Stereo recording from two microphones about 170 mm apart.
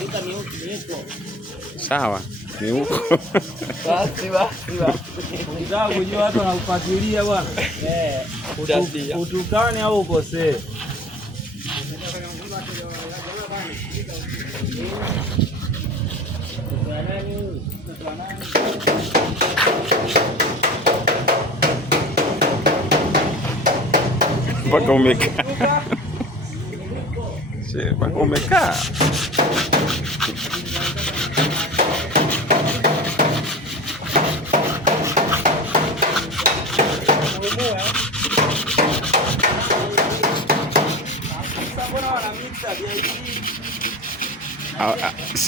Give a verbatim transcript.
Sawa. Ni huko. Basi basi basi. Unataka kujua watu wanakufuatilia bwana. Eh, utukane au ukosee. Mpaka umekaa. Che, mpaka umekaa. Sasa mbona wana mita vya hivi?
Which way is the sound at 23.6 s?
55° right (ahead or behind).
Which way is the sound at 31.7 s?
60° right (ahead or behind).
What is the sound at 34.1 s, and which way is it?
Rub, 45° right (ahead or behind).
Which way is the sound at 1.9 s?
10° left (ahead or behind).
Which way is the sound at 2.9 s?
10° left (ahead or behind).